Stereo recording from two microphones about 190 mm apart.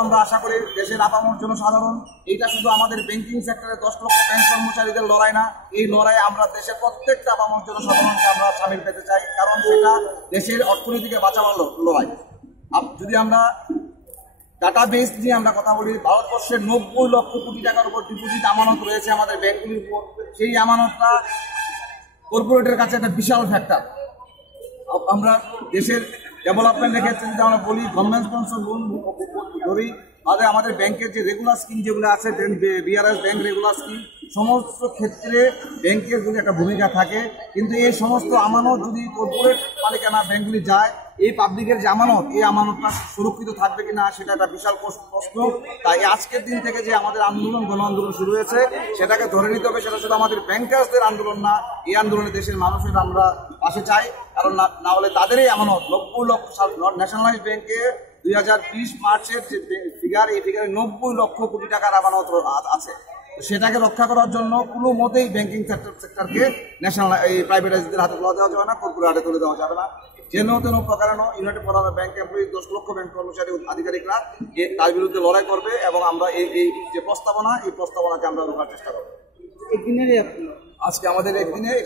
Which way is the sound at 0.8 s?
10° left (ahead or behind).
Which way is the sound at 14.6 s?
15° left (ahead or behind).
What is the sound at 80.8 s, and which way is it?
A man's voice, 15° left (ahead or behind).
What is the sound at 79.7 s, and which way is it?
Speech, 60° left (ahead or behind).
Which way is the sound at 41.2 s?
5° left (ahead or behind).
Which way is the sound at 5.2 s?
15° left (ahead or behind).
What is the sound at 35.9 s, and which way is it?
A man's voice, 15° left (ahead or behind).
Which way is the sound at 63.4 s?
15° left (ahead or behind).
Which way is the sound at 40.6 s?
15° left (ahead or behind).